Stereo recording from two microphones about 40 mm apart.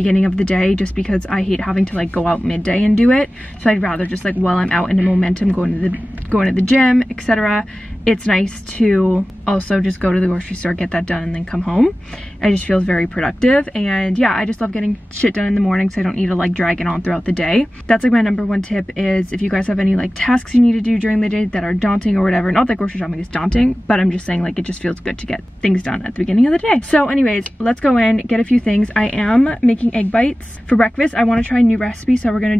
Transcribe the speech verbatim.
beginning of the day, just because I hate having to like go out midday and do it. So I'd rather just like while I'm out in the momentum going to the going to the gym, etc., it's nice to also just go to the grocery store, get that done, and then come home. It just feels very productive. And yeah, I just love getting shit done in the morning, so I don't need to like drag it on throughout the day. That's like my number one tip, is if you guys have any like tasks you need to do during the day that are daunting or whatever, not that grocery shopping is daunting, but I'm just saying like it just feels good to get things done at the beginning of the day. So anyways, let's go in, get a few things. I am making egg bites for breakfast. I want to try a new recipe, so we're gonna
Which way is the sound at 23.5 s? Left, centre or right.
Left.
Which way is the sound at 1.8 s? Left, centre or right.
Left.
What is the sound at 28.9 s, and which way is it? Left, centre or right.
Speech, left.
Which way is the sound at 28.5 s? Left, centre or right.
Left.